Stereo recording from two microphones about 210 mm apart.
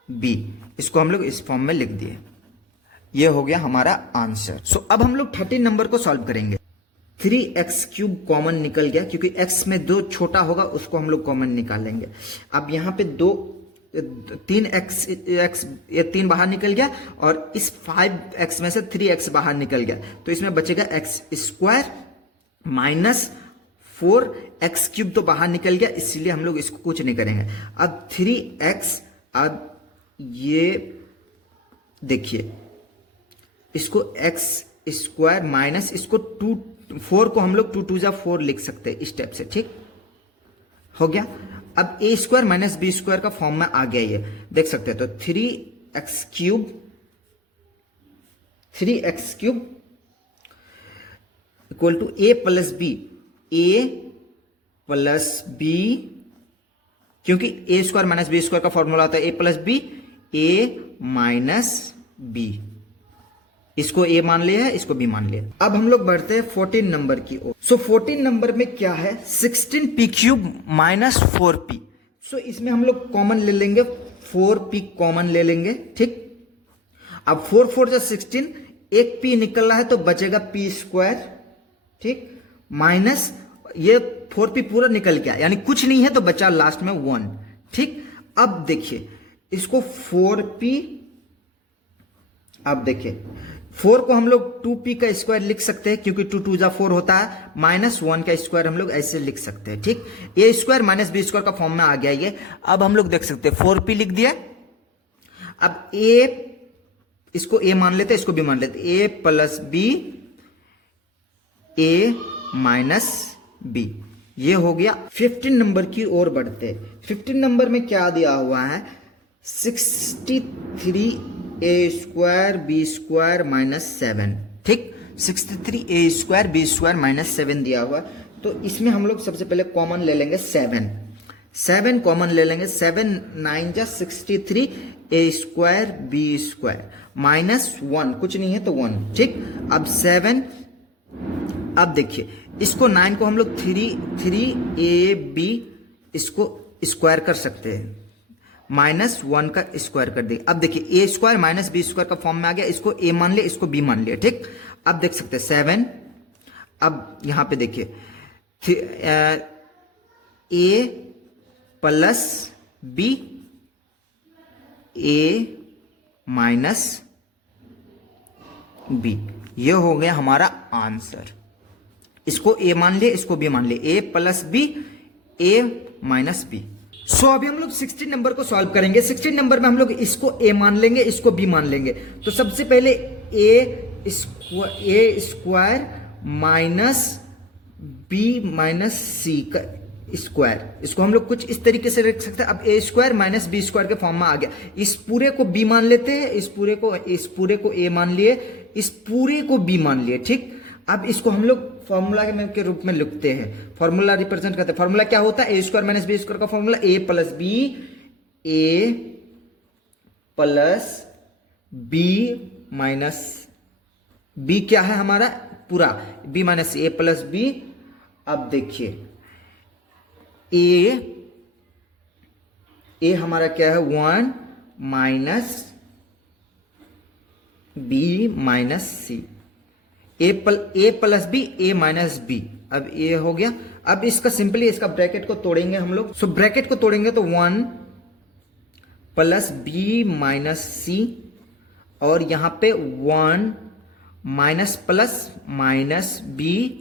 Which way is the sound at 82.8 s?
50° left (ahead or behind).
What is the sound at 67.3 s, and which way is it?
A man's voice, 50° left (ahead or behind).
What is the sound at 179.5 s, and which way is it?
A man's voice, 45° left (ahead or behind).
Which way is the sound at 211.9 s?
50° left (ahead or behind).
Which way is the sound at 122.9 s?
50° left (ahead or behind).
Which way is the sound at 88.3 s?
50° left (ahead or behind).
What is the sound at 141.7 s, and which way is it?
A man's voice, 50° left (ahead or behind).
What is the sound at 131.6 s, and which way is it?
Speech, 50° left (ahead or behind).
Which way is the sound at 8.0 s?
50° left (ahead or behind).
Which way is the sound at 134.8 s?
50° left (ahead or behind).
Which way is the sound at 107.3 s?
45° left (ahead or behind).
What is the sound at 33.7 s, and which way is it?
A man's voice, 45° left (ahead or behind).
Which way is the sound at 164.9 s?
45° left (ahead or behind).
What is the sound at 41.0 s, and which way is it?
A man's voice, 50° left (ahead or behind).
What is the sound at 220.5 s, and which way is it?
A man's voice, 50° left (ahead or behind).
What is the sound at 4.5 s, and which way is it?
A man's voice, 55° left (ahead or behind).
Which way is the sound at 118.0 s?
35° left (ahead or behind).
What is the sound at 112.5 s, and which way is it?
Speech, 50° left (ahead or behind).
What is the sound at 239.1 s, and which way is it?
Speech, 45° left (ahead or behind).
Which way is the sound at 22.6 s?
55° left (ahead or behind).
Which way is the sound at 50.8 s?
45° left (ahead or behind).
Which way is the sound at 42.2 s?
50° left (ahead or behind).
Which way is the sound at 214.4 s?
45° left (ahead or behind).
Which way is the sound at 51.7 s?
45° left (ahead or behind).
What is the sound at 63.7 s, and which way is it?
Speech, 45° left (ahead or behind).